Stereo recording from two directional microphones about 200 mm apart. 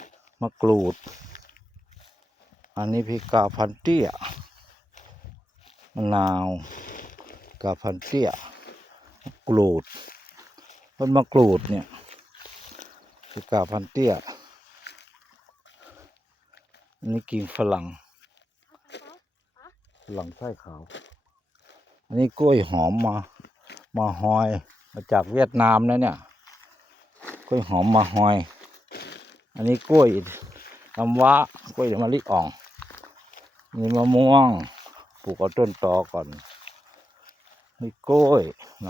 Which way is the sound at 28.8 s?
55° left (ahead or behind).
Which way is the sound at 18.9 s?
60° left (ahead or behind).